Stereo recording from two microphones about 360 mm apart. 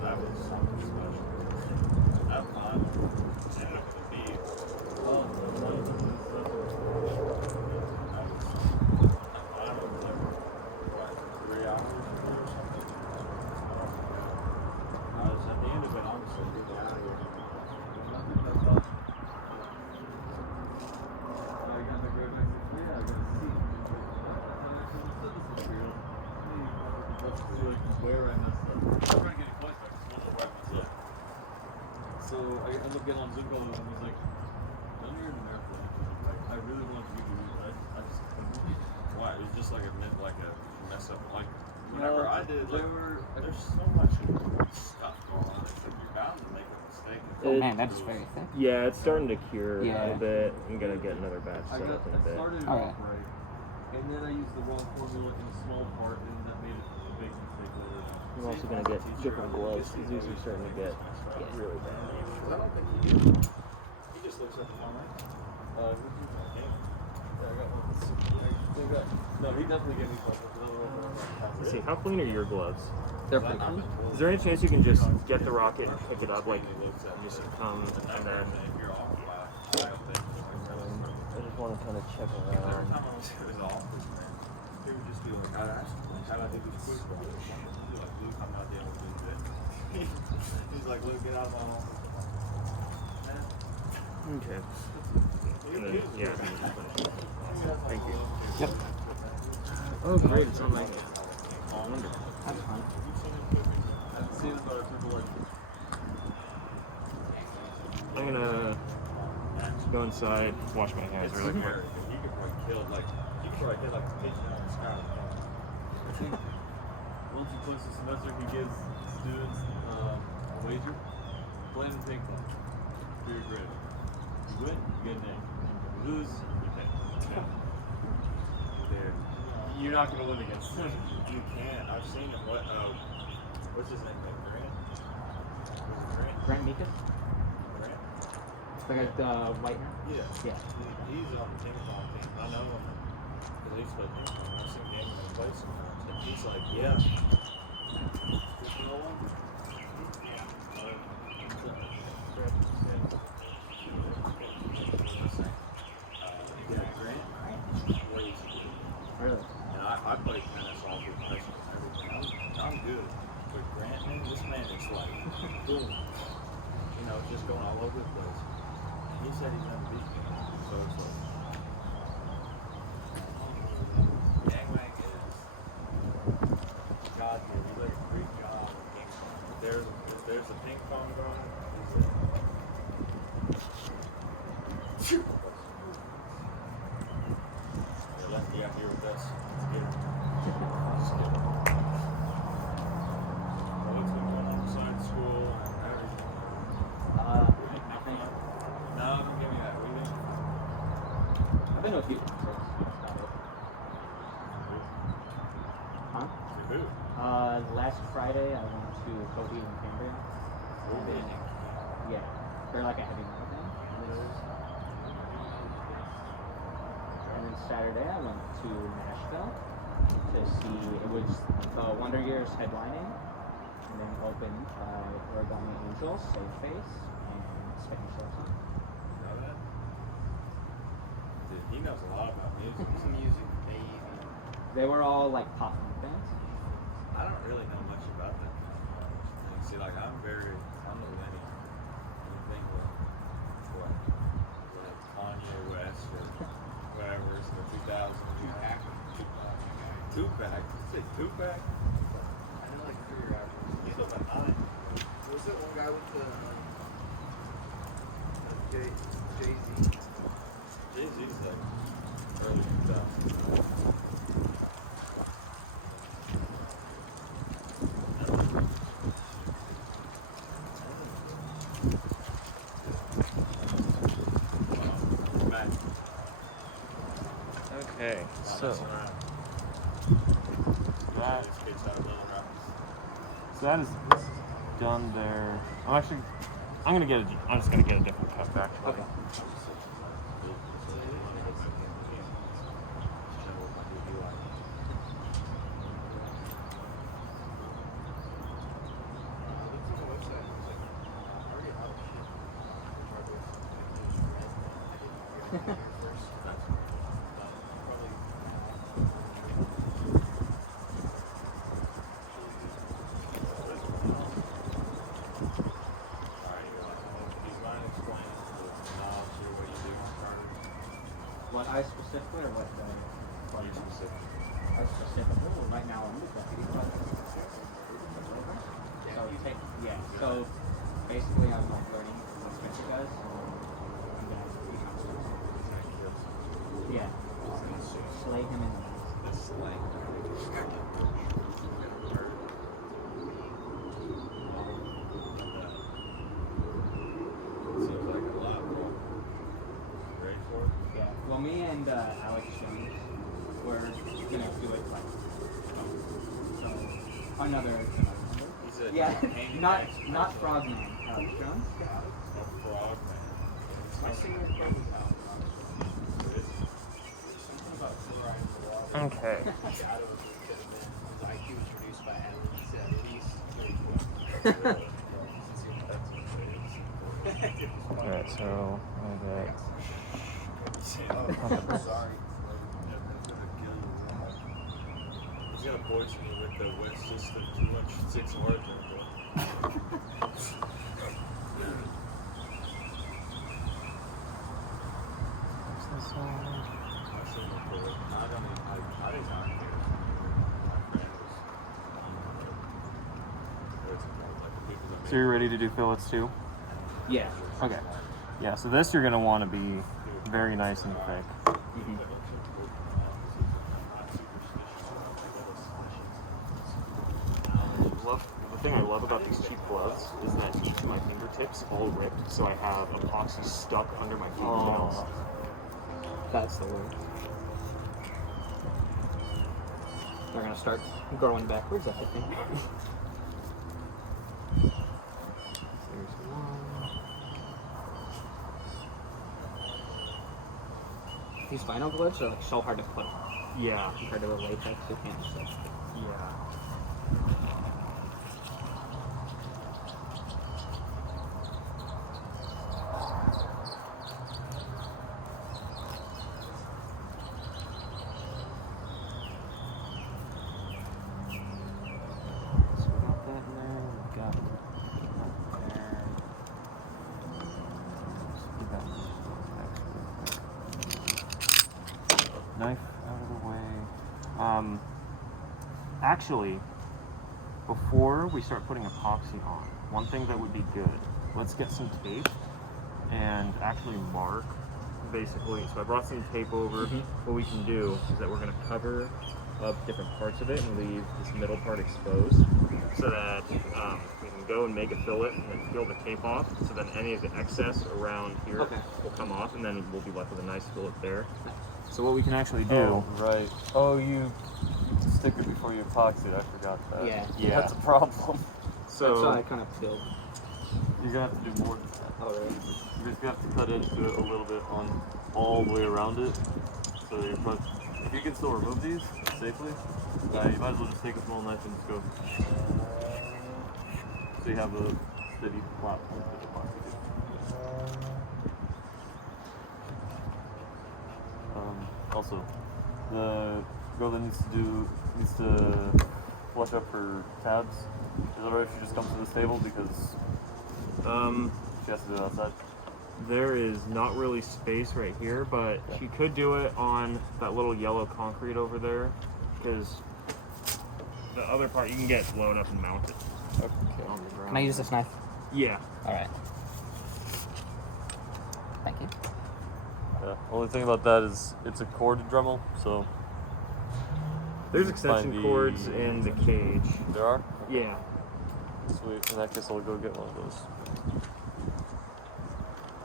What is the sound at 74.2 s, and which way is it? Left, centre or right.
Speech, centre.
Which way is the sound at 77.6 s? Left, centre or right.
Centre.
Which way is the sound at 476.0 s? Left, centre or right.
Centre.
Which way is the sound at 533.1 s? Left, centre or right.
Centre.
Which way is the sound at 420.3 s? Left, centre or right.
Centre.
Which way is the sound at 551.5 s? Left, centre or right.
Right.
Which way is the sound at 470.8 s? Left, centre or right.
Right.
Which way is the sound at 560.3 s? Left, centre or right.
Centre.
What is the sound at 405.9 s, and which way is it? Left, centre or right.
Speech, centre.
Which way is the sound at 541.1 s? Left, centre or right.
Centre.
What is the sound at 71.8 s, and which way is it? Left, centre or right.
Speech, centre.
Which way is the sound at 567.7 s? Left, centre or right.
Centre.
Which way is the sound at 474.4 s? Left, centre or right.
Centre.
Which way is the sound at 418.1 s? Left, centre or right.
Centre.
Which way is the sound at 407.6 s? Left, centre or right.
Centre.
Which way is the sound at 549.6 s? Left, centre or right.
Centre.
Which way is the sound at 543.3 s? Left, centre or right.
Centre.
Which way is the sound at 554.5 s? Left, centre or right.
Centre.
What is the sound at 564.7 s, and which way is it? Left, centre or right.
Speech, centre.